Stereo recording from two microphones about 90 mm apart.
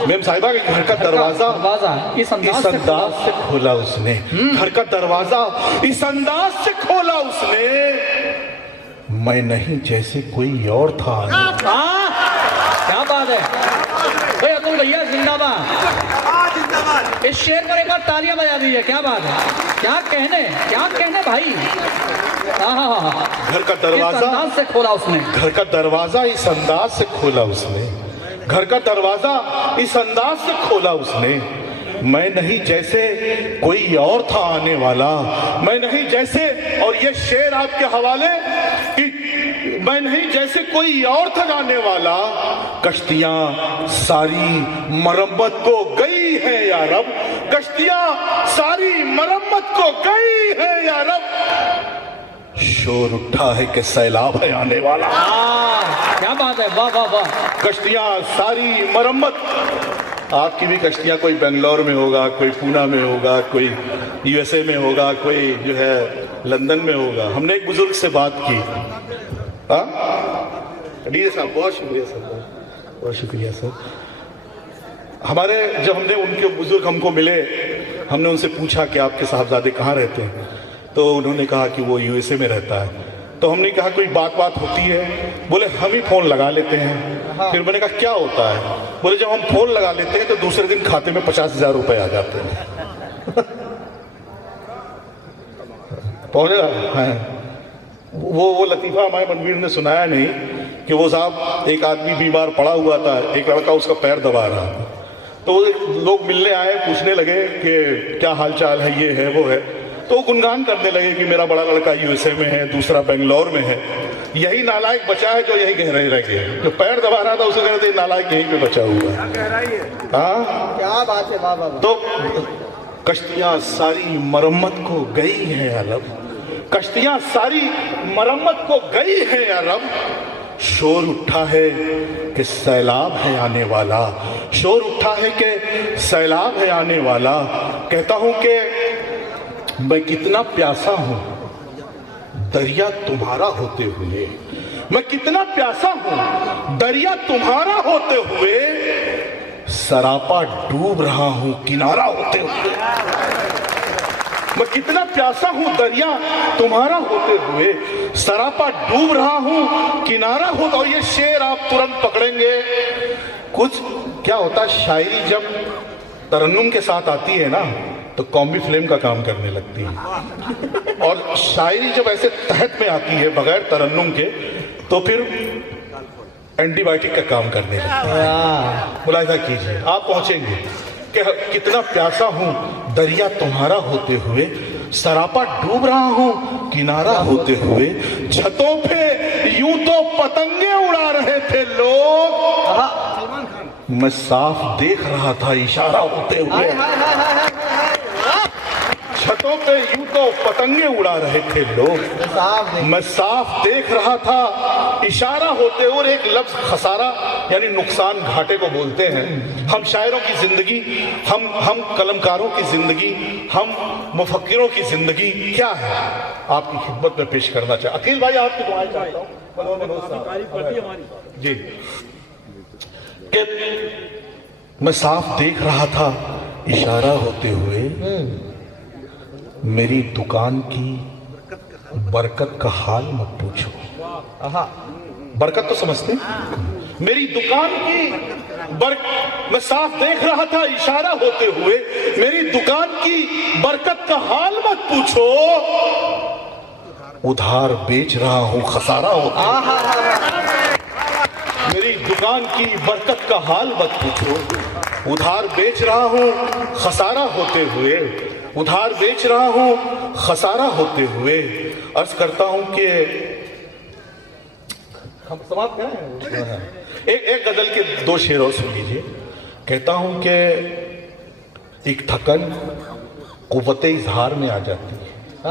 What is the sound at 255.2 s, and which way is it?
A man's voice, 35° right (ahead or behind).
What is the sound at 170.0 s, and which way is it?
Speech, 35° left (ahead or behind).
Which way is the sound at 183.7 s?
35° right (ahead or behind).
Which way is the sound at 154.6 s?
35° right (ahead or behind).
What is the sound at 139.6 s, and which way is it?
A man's voice, 35° right (ahead or behind).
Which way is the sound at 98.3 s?
35° right (ahead or behind).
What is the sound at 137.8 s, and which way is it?
A man's voice, 35° right (ahead or behind).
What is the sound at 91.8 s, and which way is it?
A man's voice, 35° right (ahead or behind).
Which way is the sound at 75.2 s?
35° right (ahead or behind).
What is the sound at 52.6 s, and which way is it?
Mantra, 35° right (ahead or behind).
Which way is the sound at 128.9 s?
35° right (ahead or behind).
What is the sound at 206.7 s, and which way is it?
A man's voice, 35° right (ahead or behind).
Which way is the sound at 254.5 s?
35° left (ahead or behind).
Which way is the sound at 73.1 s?
35° right (ahead or behind).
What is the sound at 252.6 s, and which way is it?
A man's voice, 35° right (ahead or behind).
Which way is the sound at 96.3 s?
35° right (ahead or behind).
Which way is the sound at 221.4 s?
35° right (ahead or behind).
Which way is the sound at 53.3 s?
35° right (ahead or behind).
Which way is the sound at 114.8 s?
35° right (ahead or behind).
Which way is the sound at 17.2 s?
35° right (ahead or behind).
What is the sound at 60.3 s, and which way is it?
A man's voice, 35° right (ahead or behind).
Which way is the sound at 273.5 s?
35° right (ahead or behind).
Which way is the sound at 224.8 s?
35° right (ahead or behind).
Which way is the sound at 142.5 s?
35° right (ahead or behind).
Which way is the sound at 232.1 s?
35° right (ahead or behind).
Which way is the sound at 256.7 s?
35° right (ahead or behind).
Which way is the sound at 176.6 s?
35° right (ahead or behind).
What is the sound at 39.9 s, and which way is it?
A man's voice, 35° right (ahead or behind).